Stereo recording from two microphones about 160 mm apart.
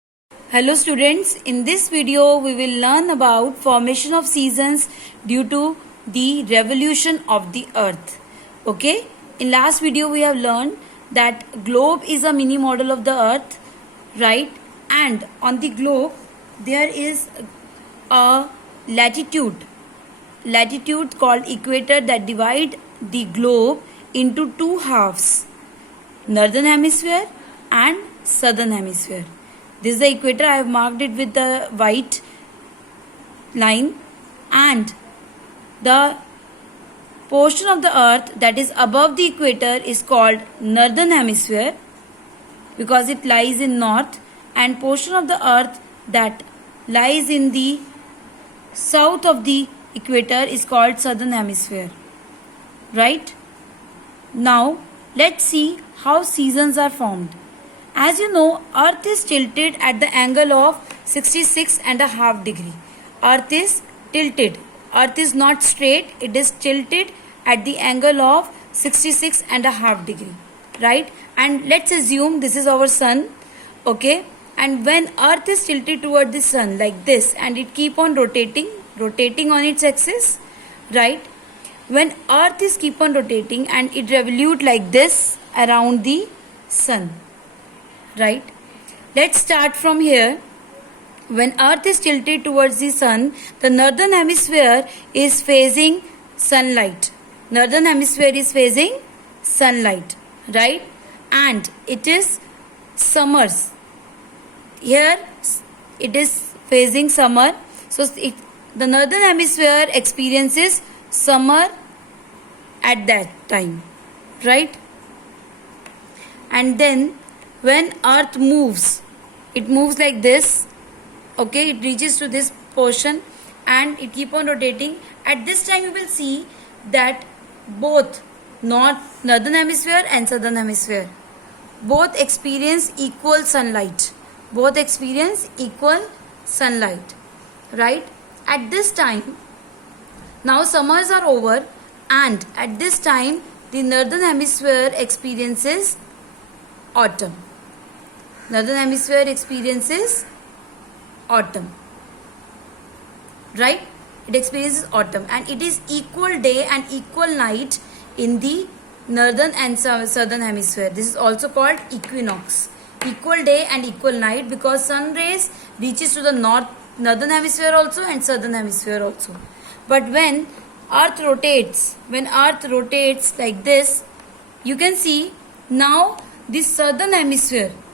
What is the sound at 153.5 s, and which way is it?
A woman's voice, 90° right.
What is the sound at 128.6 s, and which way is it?
A woman's voice, 90° right.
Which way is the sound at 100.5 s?
75° right (ahead or behind).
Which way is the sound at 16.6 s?
75° right (ahead or behind).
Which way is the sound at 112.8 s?
85° right.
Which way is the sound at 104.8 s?
90° right.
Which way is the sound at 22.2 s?
45° right (ahead or behind).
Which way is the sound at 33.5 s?
45° right (ahead or behind).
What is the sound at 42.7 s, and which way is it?
A woman's voice, 35° right (ahead or behind).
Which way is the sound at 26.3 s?
40° right (ahead or behind).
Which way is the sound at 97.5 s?
90° right.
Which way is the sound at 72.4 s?
70° right (ahead or behind).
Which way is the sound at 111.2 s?
55° right (ahead or behind).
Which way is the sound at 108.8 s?
90° right.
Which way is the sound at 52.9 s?
40° right (ahead or behind).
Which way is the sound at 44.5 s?
40° right (ahead or behind).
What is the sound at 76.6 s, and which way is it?
A woman's voice, 60° right (ahead or behind).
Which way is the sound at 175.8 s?
70° right (ahead or behind).